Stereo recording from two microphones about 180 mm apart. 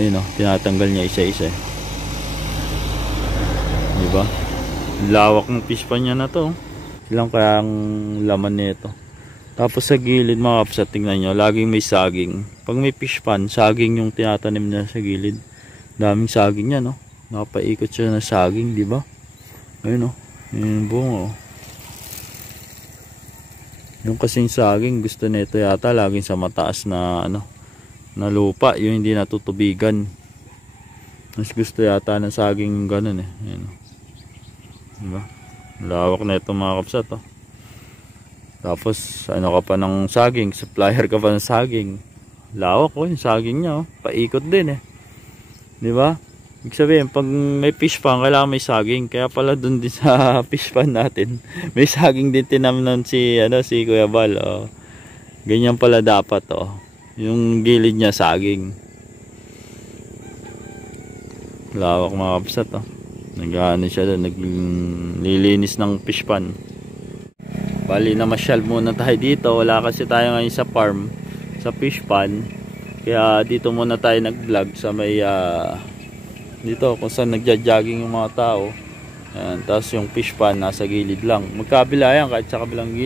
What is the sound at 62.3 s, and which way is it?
Speech, 10° right (ahead or behind).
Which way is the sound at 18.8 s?
15° right (ahead or behind).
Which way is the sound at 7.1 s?
15° right (ahead or behind).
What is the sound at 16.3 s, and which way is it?
Speech, 10° left (ahead or behind).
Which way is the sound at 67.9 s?
Centre (ahead or behind).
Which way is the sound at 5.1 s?
5° right (ahead or behind).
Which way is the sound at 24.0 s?
15° left (ahead or behind).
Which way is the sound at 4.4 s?
40° left (ahead or behind).